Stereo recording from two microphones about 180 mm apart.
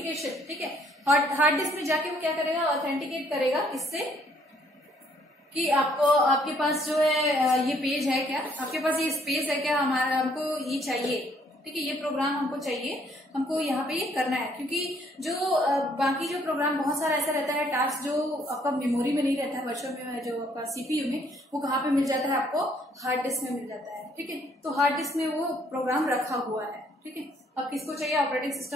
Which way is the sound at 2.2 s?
Centre (ahead or behind).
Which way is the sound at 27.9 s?
Centre (ahead or behind).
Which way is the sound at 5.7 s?
Centre (ahead or behind).